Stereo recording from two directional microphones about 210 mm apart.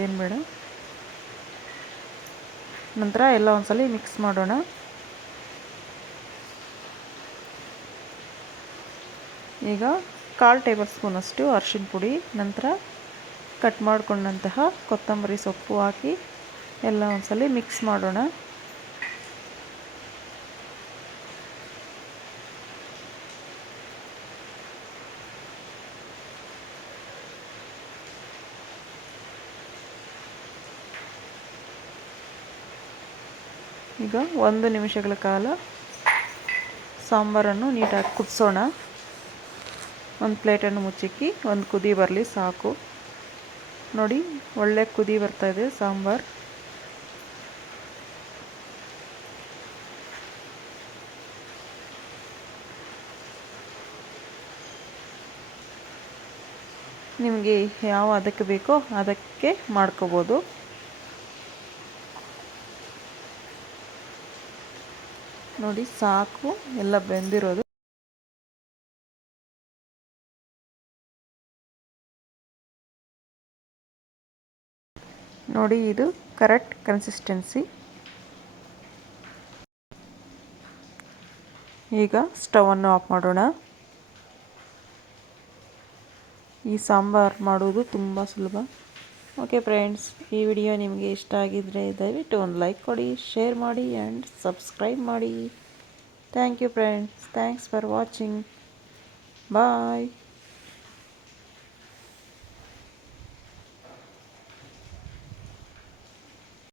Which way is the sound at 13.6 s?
15° right (ahead or behind).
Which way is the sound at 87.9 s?
30° right (ahead or behind).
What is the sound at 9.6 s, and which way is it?
Speech, 20° right (ahead or behind).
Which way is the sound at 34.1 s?
15° right (ahead or behind).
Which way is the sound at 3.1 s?
15° right (ahead or behind).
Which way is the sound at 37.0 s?
15° right (ahead or behind).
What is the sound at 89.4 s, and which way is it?
Speech, 20° right (ahead or behind).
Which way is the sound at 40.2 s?
10° right (ahead or behind).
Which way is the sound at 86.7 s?
10° right (ahead or behind).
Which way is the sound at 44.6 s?
15° right (ahead or behind).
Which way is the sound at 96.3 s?
15° right (ahead or behind).